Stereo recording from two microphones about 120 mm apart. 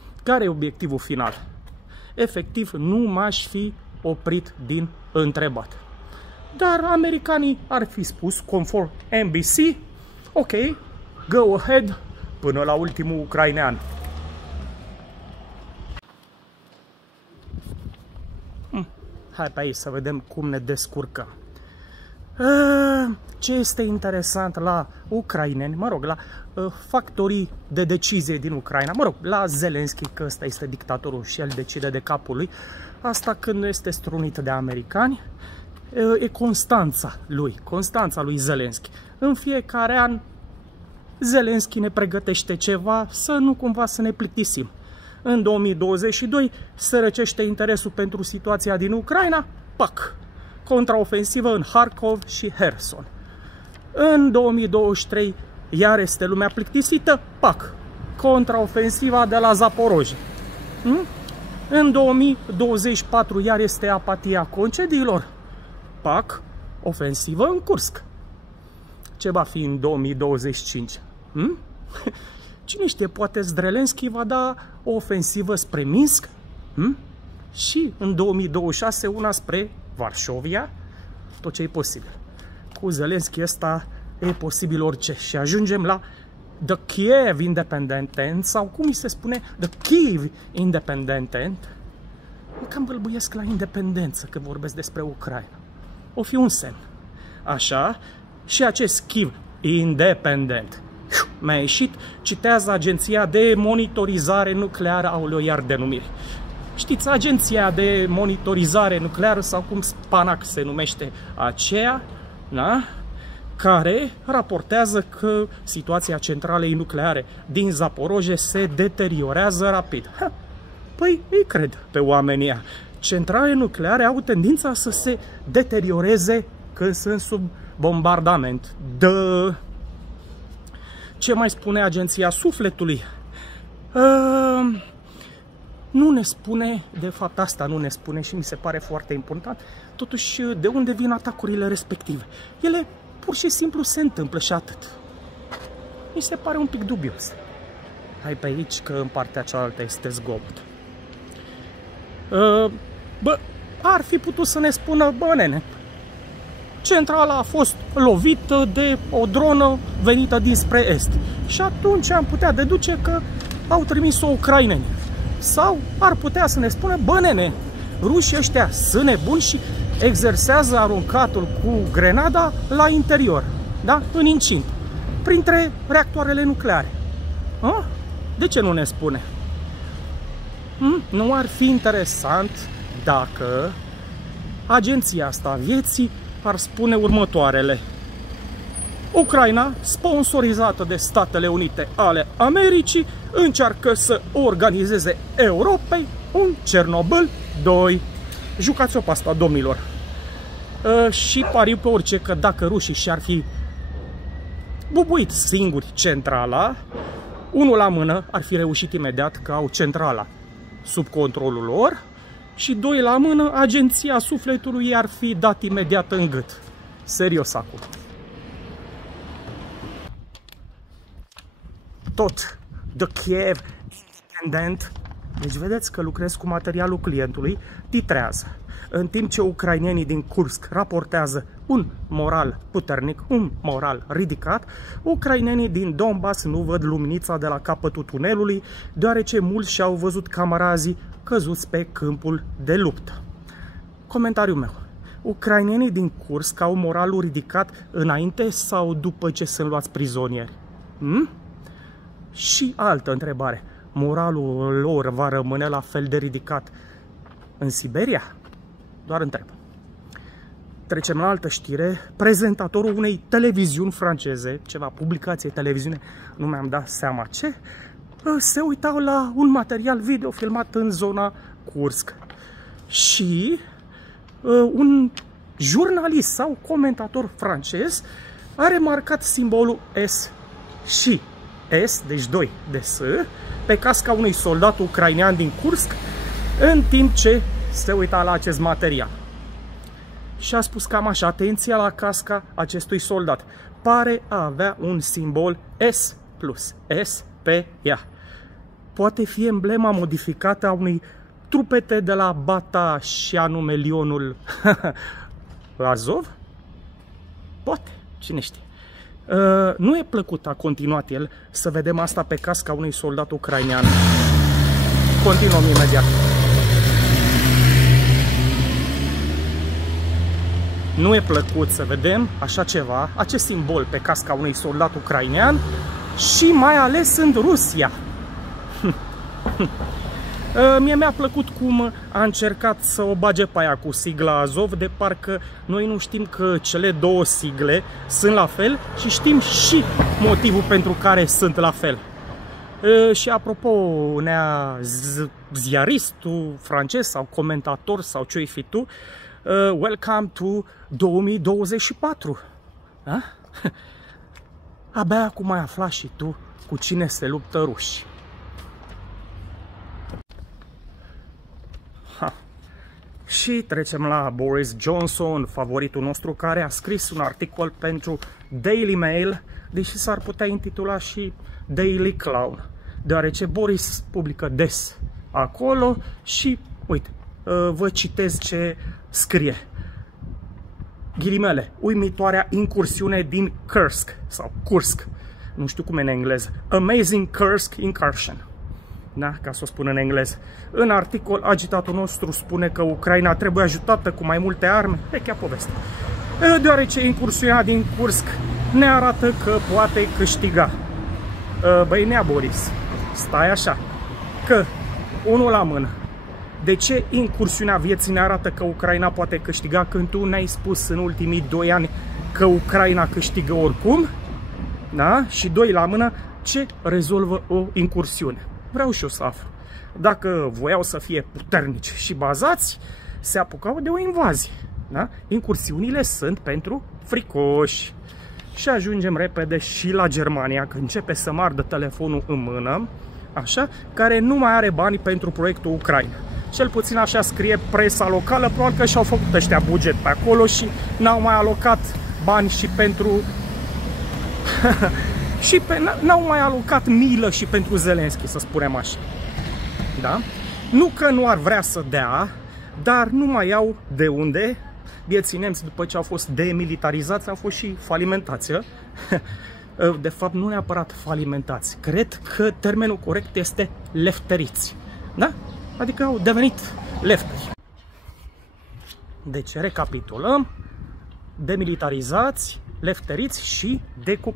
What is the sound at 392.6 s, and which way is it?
Speech, 30° right (ahead or behind).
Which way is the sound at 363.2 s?
20° right (ahead or behind).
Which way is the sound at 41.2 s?
30° right (ahead or behind).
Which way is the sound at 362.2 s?
35° right (ahead or behind).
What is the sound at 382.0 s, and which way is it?
Speech, 25° right (ahead or behind).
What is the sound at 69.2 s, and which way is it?
Speech, 35° right (ahead or behind).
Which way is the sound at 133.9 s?
40° right (ahead or behind).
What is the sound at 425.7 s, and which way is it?
Speech, 25° right (ahead or behind).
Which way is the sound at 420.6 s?
40° right (ahead or behind).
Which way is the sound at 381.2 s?
40° right (ahead or behind).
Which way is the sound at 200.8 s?
35° right (ahead or behind).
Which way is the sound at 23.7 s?
30° right (ahead or behind).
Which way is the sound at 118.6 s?
35° right (ahead or behind).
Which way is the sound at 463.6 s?
45° right (ahead or behind).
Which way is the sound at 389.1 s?
25° right (ahead or behind).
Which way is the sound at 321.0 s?
35° right (ahead or behind).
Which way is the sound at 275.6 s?
25° right (ahead or behind).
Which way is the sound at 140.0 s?
40° right (ahead or behind).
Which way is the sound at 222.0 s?
30° right (ahead or behind).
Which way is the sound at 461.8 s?
45° right (ahead or behind).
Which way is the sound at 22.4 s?
30° right (ahead or behind).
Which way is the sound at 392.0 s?
45° right (ahead or behind).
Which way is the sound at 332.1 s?
35° right (ahead or behind).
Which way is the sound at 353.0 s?
40° right (ahead or behind).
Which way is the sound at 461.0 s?
35° right (ahead or behind).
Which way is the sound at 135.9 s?
40° right (ahead or behind).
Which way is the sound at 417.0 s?
45° right (ahead or behind).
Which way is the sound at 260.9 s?
25° right (ahead or behind).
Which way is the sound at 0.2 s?
35° right (ahead or behind).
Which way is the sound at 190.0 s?
35° right (ahead or behind).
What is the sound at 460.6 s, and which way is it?
Speech, 20° right (ahead or behind).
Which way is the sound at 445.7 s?
25° right (ahead or behind).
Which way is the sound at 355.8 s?
30° right (ahead or behind).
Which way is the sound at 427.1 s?
30° right (ahead or behind).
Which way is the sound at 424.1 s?
40° right (ahead or behind).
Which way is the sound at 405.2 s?
35° right (ahead or behind).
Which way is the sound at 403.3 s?
30° right (ahead or behind).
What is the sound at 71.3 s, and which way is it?
Speech, 35° right (ahead or behind).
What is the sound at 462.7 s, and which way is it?
Speech, 30° right (ahead or behind).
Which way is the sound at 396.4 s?
25° right (ahead or behind).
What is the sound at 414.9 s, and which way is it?
Speech, 30° right (ahead or behind).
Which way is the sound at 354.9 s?
35° right (ahead or behind).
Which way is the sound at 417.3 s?
30° right (ahead or behind).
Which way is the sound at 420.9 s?
25° right (ahead or behind).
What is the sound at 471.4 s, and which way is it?
Speech, 35° right (ahead or behind).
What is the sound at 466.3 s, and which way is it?
Speech, 40° right (ahead or behind).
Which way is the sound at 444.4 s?
35° right (ahead or behind).